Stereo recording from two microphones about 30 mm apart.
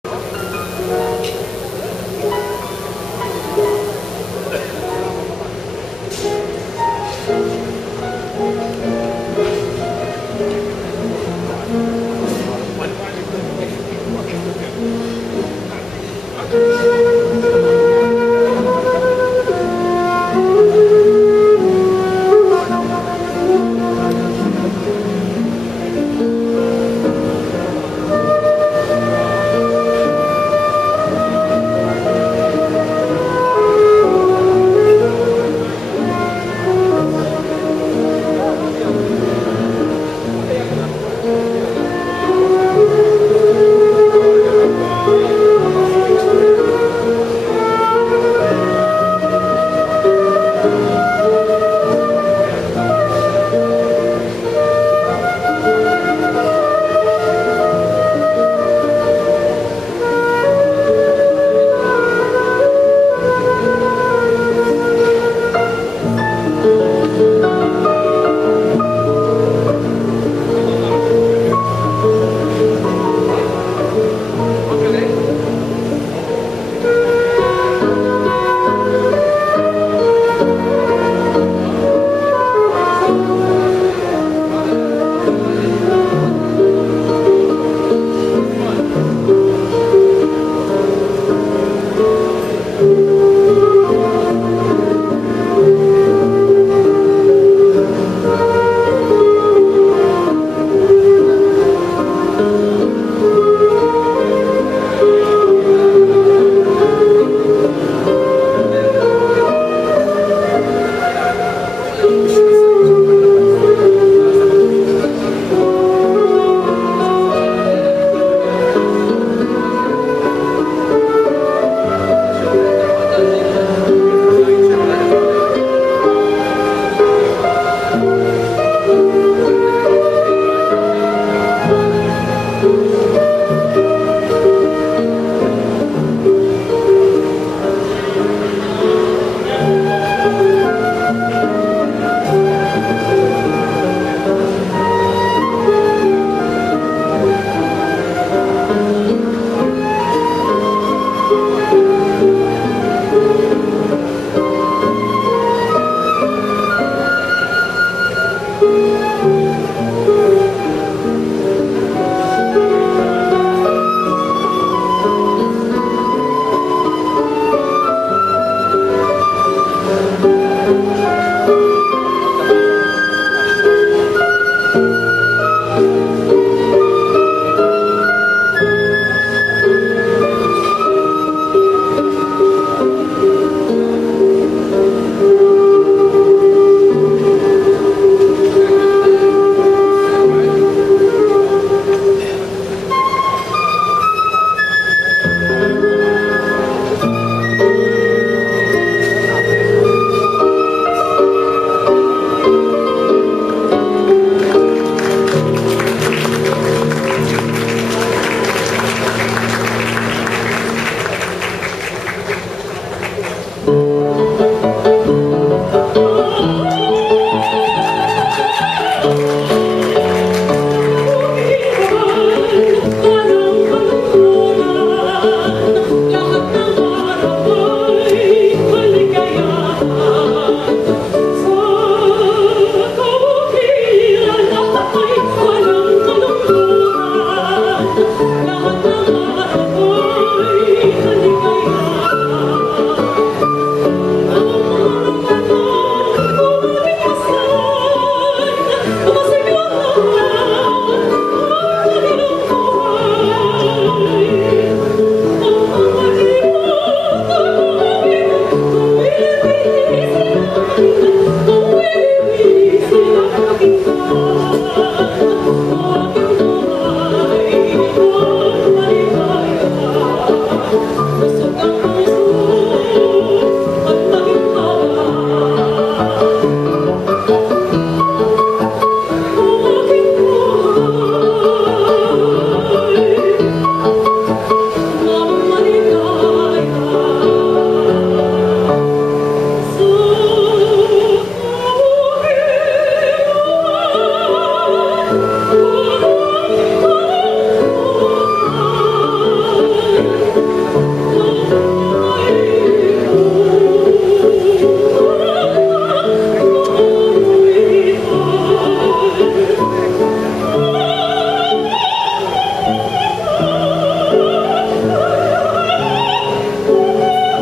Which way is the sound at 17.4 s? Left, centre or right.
Centre.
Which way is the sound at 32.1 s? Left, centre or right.
Centre.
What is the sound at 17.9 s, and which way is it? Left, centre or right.
Flute, left.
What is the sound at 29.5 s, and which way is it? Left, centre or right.
Music, centre.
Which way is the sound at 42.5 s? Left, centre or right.
Centre.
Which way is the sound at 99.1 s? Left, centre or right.
Centre.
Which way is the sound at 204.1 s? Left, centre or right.
Centre.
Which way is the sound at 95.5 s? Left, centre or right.
Centre.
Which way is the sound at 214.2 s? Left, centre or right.
Centre.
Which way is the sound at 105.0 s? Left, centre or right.
Centre.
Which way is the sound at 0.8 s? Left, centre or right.
Centre.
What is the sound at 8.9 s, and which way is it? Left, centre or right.
Music, centre.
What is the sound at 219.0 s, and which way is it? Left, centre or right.
Music, centre.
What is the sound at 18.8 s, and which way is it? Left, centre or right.
Music, centre.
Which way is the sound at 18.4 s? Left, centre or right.
Centre.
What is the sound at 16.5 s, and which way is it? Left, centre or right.
Flute, centre.